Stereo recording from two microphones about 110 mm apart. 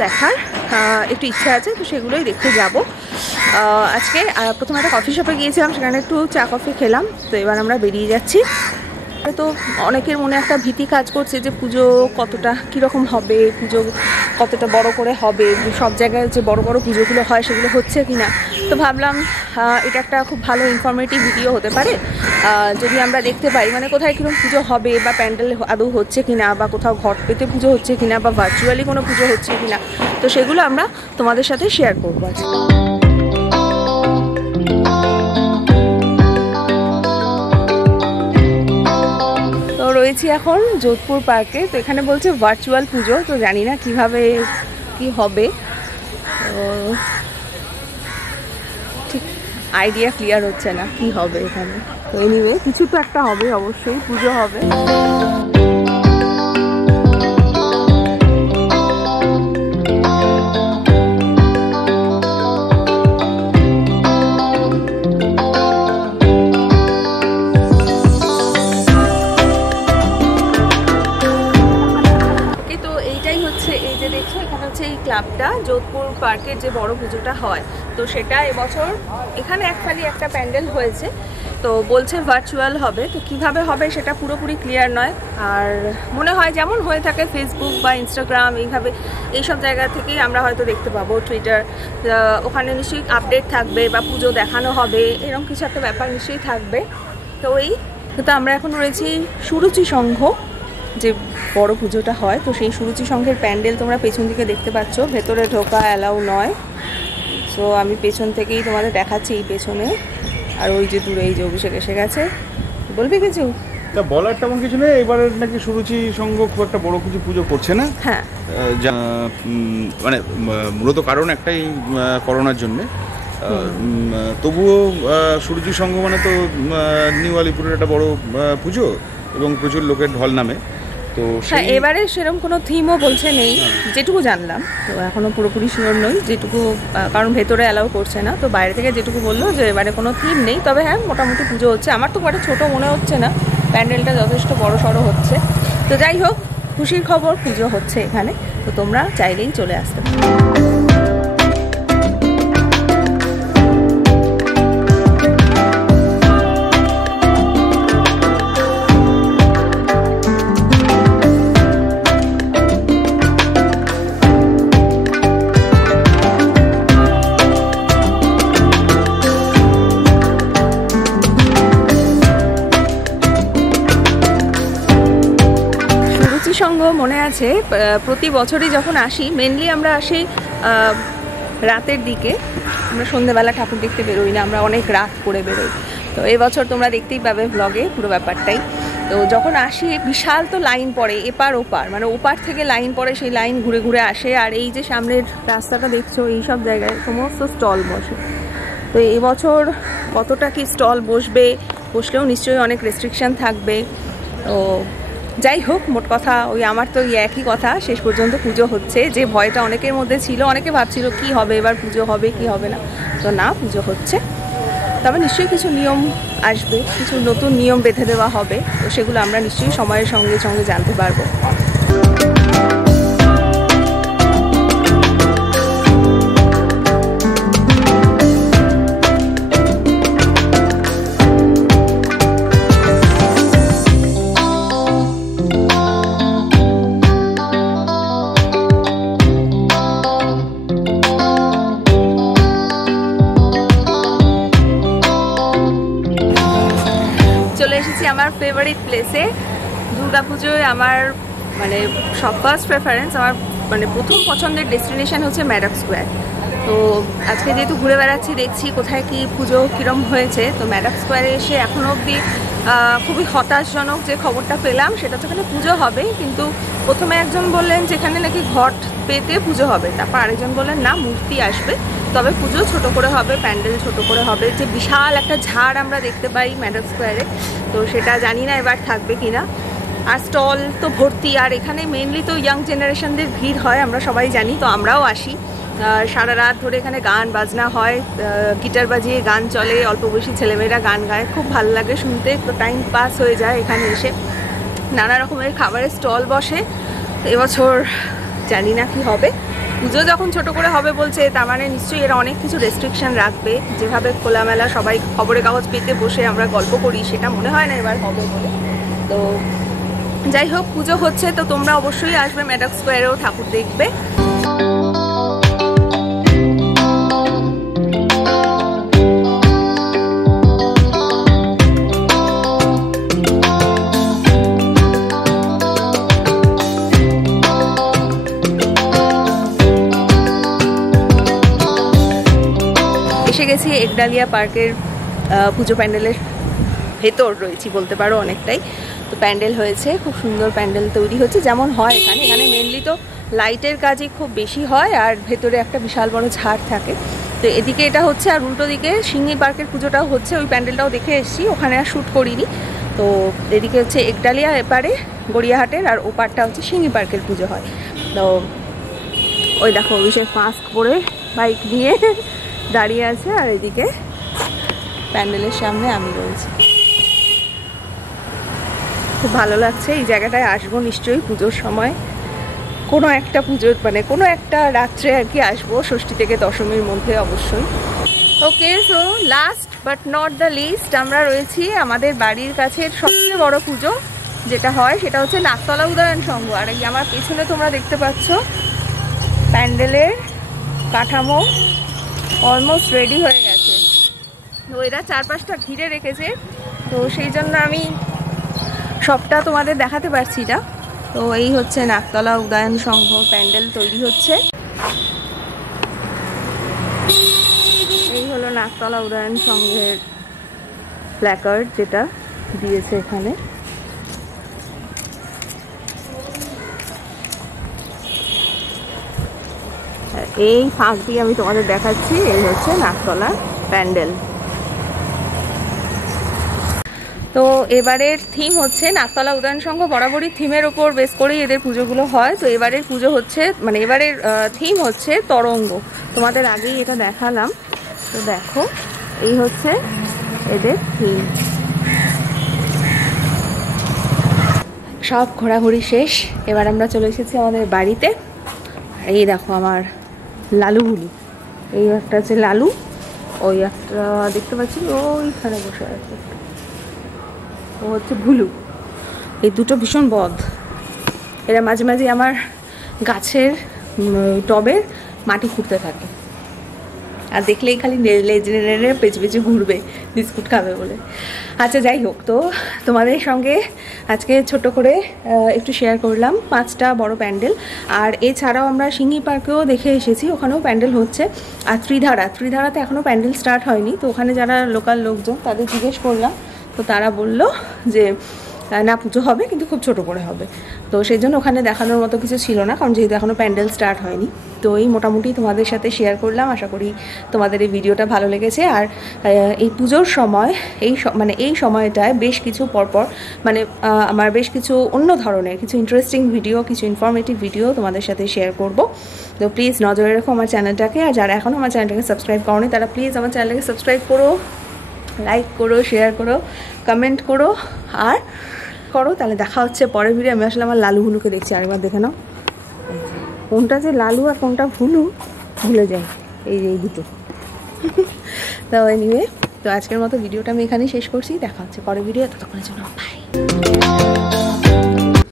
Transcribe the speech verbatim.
দেখার একটু ইচ্ছা আছে, তো সেগুলোই দেখতে যাব আজকে। প্রথমে একটা কফি শপে গিয়েছিলাম, সেখানে একটু চা কফি খেলাম, তো এবার আমরা বেরিয়ে যাচ্ছি। তো অনেকের মনে একটা ভীতি কাজ করছে যে পুজো কতটা কীরকম হবে, পুজো কতটা বড় করে হবে, সব জায়গায় যে বড় বড় পুজোগুলো হয় সেগুলো হচ্ছে কি না। তো ভাবলাম এটা একটা খুব ভালো ইনফরমেটিভ ভিডিও হতে পারে, যদি আমরা দেখতে পাই মানে কোথায় কীরকম পুজো হবে, বা প্যান্ডেল আদৌ হচ্ছে কি না, বা কোথাও ঘট পেতে পুজো হচ্ছে কি না, বা ভার্চুয়ালি কোনো পুজো হচ্ছে কি না, তো সেগুলো আমরা তোমাদের সাথে শেয়ার করবো আজকে। রয়েছি এখন যোধপুর পার্কে, তো এখানে বলছে ভার্চুয়াল পুজো, তো জানি না কিভাবে কি হবে, তো ঠিক আইডিয়া ক্লিয়ার হচ্ছে না কি হবে এখানে। তো এনিওয়ে কিছু তো একটা হবে, অবশ্যই পুজো হবে। এই ক্লাবটা যোধপুর পার্কের যে বড় পুজোটা হয়, তো সেটা এবছর এখানে একখালি একটা প্যান্ডেল হয়েছে, তো বলছে ভার্চুয়াল হবে। তো কিভাবে হবে সেটা পুরোপুরি ক্লিয়ার নয়, আর মনে হয় যেমন হয়ে থাকে ফেসবুক বা ইনস্টাগ্রাম এইভাবে এইসব জায়গা থেকেই আমরা হয়তো দেখতে পাবো, টুইটার, ওখানে নিশ্চয়ই আপডেট থাকবে বা পুজো দেখানো হবে, এরকম কিছু একটা ব্যাপার নিশ্চয়ই থাকবে। তো এই তো আমরা এখন রয়েছি সুরুচি সংঘ যে বড় পুজোটা হয়, তো সেই সুরুচি সংঘের প্যান্ডেল তোমরা পেছন দিকে দেখতে পাচ্ছ, ভেতরে ঢোকা অ্যালাউ নয়। সো আমি পেছন থেকেই তোমাদের দেখাচ্ছি এই পেছনে, আর ওই যে দূরে এই যে অভিষেক এসে গেছে। বলবি কিছু? তা বলার তেমন কিছু নেই, এবারে নাকি সুরুচি সংঘ খুব একটা বড় কিছু পুজো করছে না, হ্যাঁ মানে মূলত কারণ একটাই করোনার জন্যে। তবুও সুরুচি সংঘ মানে তো নিউ আলিপুরের একটা বড় পুজো এবং প্রচুর লোকের ঢল নামে, তো হ্যাঁ এবারে সেরকম কোনো থিমও বলছে নেই, যেটুকু জানলাম। তো এখনও পুরোপুরি শিওর নই, যেটুকু কারণ ভেতরে অ্যালাউ করছে না, তো বাইরে থেকে যেটুকু বললো যে এবারে কোনো থিম নেই, তবে হ্যাঁ মোটামুটি পুজো হচ্ছে। আমার তো বড় ছোটো মনে হচ্ছে না, প্যান্ডেলটা যথেষ্ট বড় সড়ো হচ্ছে। তো যাই হোক, খুশির খবর, পুজো হচ্ছে এখানে, তো তোমরা চাইলেই চলে আসতে পারো। সংঘ মনে আছে প্রতি বছরই যখন আসি, মেনলি আমরা আসি রাতের দিকে, আমরা সন্ধ্যেবেলা ঠাকুর দেখতে বেরোই না, আমরা অনেক রাত করে বেরোই। তো এবছর তোমরা দেখতেই পাবে ব্লগে পুরো ব্যাপারটাই। তো যখন আসি বিশাল তো লাইন পড়ে, এপার ওপার, মানে ওপার থেকে লাইন পড়ে, সেই লাইন ঘুরে ঘুরে আসে। আর এই যে সামনের রাস্তাটা দেখছো, এই সব জায়গায় সমস্ত স্টল বসে। তো এবছর কতটা কি স্টল বসবে, বসলেও নিশ্চয়ই অনেক রেস্ট্রিকশান থাকবে। তো যাই হোক, মোট কথা ওই আমার তো একই কথা, শেষ পর্যন্ত পুজো হচ্ছে। যে ভয়টা অনেকের মধ্যে ছিল, অনেকে ভাবছিল কি হবে এবার, পুজো হবে কি হবে না, তো না, পুজো হচ্ছে। তবে নিশ্চয়ই কিছু নিয়ম আসবে, কিছু নতুন নিয়ম বেঁধে দেওয়া হবে, তো সেগুলো আমরা নিশ্চয়ই সময়ের সঙ্গে সঙ্গে জানতে পারবো। আমার ফেভারিট প্লেসে, দুর্গাপুজোয় আমার মানে সব ফার্স্ট প্রেফারেন্স, আমার মানে প্রথম পছন্দের ডেস্টিনেশন হচ্ছে ম্যাডক স্কোয়ার। তো আজকে যেহেতু ঘুরে বেড়াচ্ছি, দেখছি কোথায় কি পুজো কীরকম হয়েছে। তো ম্যাডক স্কোয়ারে এসে এখনও অবধি খুবই হতাশজনক যে খবরটা পেলাম, সেটা তো এখানে পুজো হবে, কিন্তু প্রথমে একজন বললেন যেখানে নাকি ঘট পেতে পুজো হবে, তারপর আরেকজন বললেন না, মূর্তি আসবে, তবে পুজো ছোট করে হবে, প্যান্ডেল ছোট করে হবে। যে বিশাল একটা ঝাড় আমরা দেখতে পাই ম্যাডক স্কোয়ারে, তো সেটা জানি না এবার থাকবে কি না। আর স্টল তো ভর্তি, আর এখানে মেনলি তো ইয়াং জেনারেশনদের ভিড় হয়, আমরা সবাই জানি, তো আমরাও আসি। সারা রাত ধরে এখানে গান বাজনা হয়, গিটার বাজিয়ে গান চলে, অল্প বয়সী ছেলেমেয়েরা গান গায়, খুব ভালো লাগে শুনতে, তো টাইম পাস হয়ে যায় এখানে এসে। নানা রকমের খাবারের স্টল বসে। এবছর জানি না কি হবে, পুজো যখন ছোট করে হবে বলছে, তার মানে নিশ্চয়ই এরা অনেক কিছু রেস্ট্রিকশন রাখবে। যেভাবে খোলামেলা সবাই খবরের কাগজ পেতে বসে আমরা গল্প করি, সেটা মনে হয় না এবার হবে বলে। তো যাই হোক, পুজো হচ্ছে, তো তোমরা অবশ্যই আসবে ম্যাডক স্কোয়ারেও ঠাকুর দেখবে। এসে গেছি একডালিয়া পার্কের পুজো প্যান্ডেলের ভেতর রয়েছি বলতে পারো অনেকটাই। তো প্যান্ডেল হয়েছে, খুব সুন্দর প্যান্ডেল তৈরি হচ্ছে, যেমন হয় এখানে। এখানে মেনলি তো লাইটের কাজই খুব বেশি হয়, আর ভেতরে একটা বিশাল বড় ঝাড় থাকে। তো এদিকে এটা হচ্ছে, আর উল্টো দিকে সিংহি পার্কের পুজোটাও হচ্ছে, ওই প্যান্ডেলটাও দেখে এসেছি, ওখানে আর শ্যুট করিনি। তো এদিকে হচ্ছে একডালিয়া, এপারে গড়িয়াহাটের, আর ওপারটা হচ্ছে সিংহি পার্কের পুজো হয়। তো ওই দেখো অভিষেক মাস্ক পরে বাইক নিয়ে দাঁড়িয়ে আছে, আর এদিকে প্যান্ডেলের সামনে আমি রয়েছি। খুব ভালো লাগছে এই জায়গাটায়, আসবো নিশ্চয়ই পুজোর সময়, কোনো একটা পুজোর মানে কোনো একটা রাত্রে আর কি আসবো, ষষ্ঠী থেকে দশমীর মধ্যে অবশ্যই। ওকে, so last but not the list, আমরা রয়েছি আমাদের বাড়ির কাছের সবচেয়ে বড় পুজো যেটা হয়, সেটা হচ্ছে নাকতলা উদয়ন সংঘ। আর এই আমার পেছনে তোমরা দেখতে পাচ্ছ প্যান্ডেলের কাঠামো অলমোস্ট রেডি হয়ে গেছে। তো এরা চারপাশটা ঘিরে রেখেছে, তো সেই জন্য আমি সবটা তোমাদের দেখাতে পারছি না। তো এই হচ্ছে নাকতলা উদয়ন সংঘ প্যান্ডেল তৈরি হচ্ছে। এই হলো নাকতলা উদয়ন সংঘের প্ল্যাকার্ড যেটা দিয়েছে এখানে। এই ফাঁক দিয়ে আমি তোমাদের দেখাচ্ছি, এই হচ্ছে নাকতলা প্যান্ডেল। তো এবারের থিম হচ্ছে নাকতলা উদয়ন সংঘ বরাবরই থিমের ওপর বেস করেই এদের পুজোগুলো হয়। তো এবারের পুজো হচ্ছে মানে এবারের থিম হচ্ছে তরঙ্গ। তোমাদের আগেই এটা দেখালাম, তো দেখো এই হচ্ছে এদের থিম। সব ঘোরাঘুরি শেষ, এবার আমরা চলে এসেছি আমাদের বাড়িতে। এই দেখো আমার লালুগুলি, এই একটা হচ্ছে লালু, ওই একটা দেখতে পাচ্ছি ওইখানে বসে আছে, ও হচ্ছে ভুলু। এই দুটো ভীষণ বদ, এরা মাঝে মাঝে আমার গাছের টবের মাটি খুঁড়তে থাকে, আর দেখলেই খালি লেজ নেড়ে পেঁচে পেঁচে ঘুরবে বিস্কুট খাবে বলে। আচ্ছা যাই হোক, তো তোমাদের সঙ্গে আজকে ছোট করে একটু শেয়ার করলাম পাঁচটা বড় প্যান্ডেল। আর এছাড়াও আমরা সিংহি পার্কেও দেখে এসেছি, ওখানেও প্যান্ডেল হচ্ছে। আর ত্রিধারা ত্রিধারাতে এখনও প্যান্ডেল স্টার্ট হয়নি, তো ওখানে যারা লোকাল লোকজন তাদের জিজ্ঞেস করলাম, তো তারা বলল যে না পুজো হবে কিন্তু খুব ছোট করে হবে। তো সেই জন্য ওখানে দেখানোর মতো কিছু ছিল না, কারণ যেহেতু এখনও প্যান্ডেল স্টার্ট হয়নি। তো এই মোটামুটি তোমাদের সাথে শেয়ার করলাম, আশা করি তোমাদের এই ভিডিওটা ভালো লেগেছে। আর এই পুজোর সময় এই মানে এই সময়টায় বেশ কিছু পরপর মানে আমার বেশ কিছু অন্য ধরনের কিছু ইন্টারেস্টিং ভিডিও, কিছু ইনফরমেটিভ ভিডিও তোমাদের সাথে শেয়ার করব। তো প্লিজ নজরে রেখো আমার চ্যানেলটাকে, আর যারা এখনও আমার চ্যানেলটাকে সাবস্ক্রাইব করোনি তারা প্লিজ আমার চ্যানেলটাকে সাবস্ক্রাইব করো, লাইক করো, শেয়ার করো, কমেন্ট করো আর করো। তাহলে দেখা হচ্ছে পরের ভিডিও। আমি আসলে আমার লালু ভুলুকে দেখছি, আরেকবার দেখে নাও, কোনটা যে লালু আর কোনটা ভুলু ভুলে যাই, এই এই দুটো। তো এনিওয়ে, তো আজকের মতো ভিডিওটা আমি এখানেই শেষ করছি, দেখা হচ্ছে পরের ভিডিও, ততক্ষণের জন্য বাই।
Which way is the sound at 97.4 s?
15° left (ahead or behind).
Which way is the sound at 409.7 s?
20° left (ahead or behind).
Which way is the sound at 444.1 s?
25° right (ahead or behind).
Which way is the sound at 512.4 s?
Centre (ahead or behind).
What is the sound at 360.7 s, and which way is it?
Speech, 10° left (ahead or behind).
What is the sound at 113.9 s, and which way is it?
Speech, 15° right (ahead or behind).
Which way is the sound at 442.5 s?
20° right (ahead or behind).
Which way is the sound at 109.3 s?
10° left (ahead or behind).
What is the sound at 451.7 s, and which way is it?
Speech, 15° left (ahead or behind).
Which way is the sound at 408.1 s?
25° left (ahead or behind).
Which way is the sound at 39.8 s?
15° left (ahead or behind).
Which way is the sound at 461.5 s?
10° left (ahead or behind).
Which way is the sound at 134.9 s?
15° left (ahead or behind).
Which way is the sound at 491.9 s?
20° left (ahead or behind).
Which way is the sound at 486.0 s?
10° right (ahead or behind).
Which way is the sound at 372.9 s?
Centre (ahead or behind).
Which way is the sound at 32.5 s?
Centre (ahead or behind).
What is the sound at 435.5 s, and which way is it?
Speech, 20° left (ahead or behind).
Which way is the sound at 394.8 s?
15° left (ahead or behind).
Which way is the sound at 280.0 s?
Centre (ahead or behind).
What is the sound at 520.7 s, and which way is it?
A woman's voice, 15° left (ahead or behind).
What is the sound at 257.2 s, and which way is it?
Speech, 5° left (ahead or behind).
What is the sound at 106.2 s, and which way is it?
Speech, 15° left (ahead or behind).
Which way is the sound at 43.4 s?
Centre (ahead or behind).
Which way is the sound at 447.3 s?
20° left (ahead or behind).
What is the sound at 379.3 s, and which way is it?
Speech, 10° left (ahead or behind).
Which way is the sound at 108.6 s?
25° left (ahead or behind).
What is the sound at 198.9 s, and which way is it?
A woman's voice, 20° left (ahead or behind).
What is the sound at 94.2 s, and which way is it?
Speech, 15° left (ahead or behind).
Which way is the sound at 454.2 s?
25° left (ahead or behind).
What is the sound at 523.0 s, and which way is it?
Music, 15° left (ahead or behind).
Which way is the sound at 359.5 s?
15° left (ahead or behind).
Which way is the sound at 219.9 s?
10° left (ahead or behind).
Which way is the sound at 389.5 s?
20° left (ahead or behind).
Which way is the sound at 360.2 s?
30° left (ahead or behind).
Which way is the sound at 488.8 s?
5° left (ahead or behind).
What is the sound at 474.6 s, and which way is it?
A woman's voice, 5° right (ahead or behind).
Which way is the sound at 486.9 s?
5° left (ahead or behind).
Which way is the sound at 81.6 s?
15° left (ahead or behind).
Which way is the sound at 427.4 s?
10° left (ahead or behind).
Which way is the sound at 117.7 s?
25° right (ahead or behind).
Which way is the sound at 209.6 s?
10° left (ahead or behind).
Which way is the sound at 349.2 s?
Centre (ahead or behind).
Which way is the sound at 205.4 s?
15° left (ahead or behind).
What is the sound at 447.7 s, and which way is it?
Speech, 10° left (ahead or behind).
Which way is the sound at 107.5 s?
15° left (ahead or behind).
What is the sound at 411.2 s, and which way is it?
Speech, 25° left (ahead or behind).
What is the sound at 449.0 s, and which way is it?
Speech, 10° right (ahead or behind).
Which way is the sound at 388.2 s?
20° right (ahead or behind).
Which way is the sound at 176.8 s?
15° left (ahead or behind).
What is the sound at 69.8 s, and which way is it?
Music, centre (ahead or behind).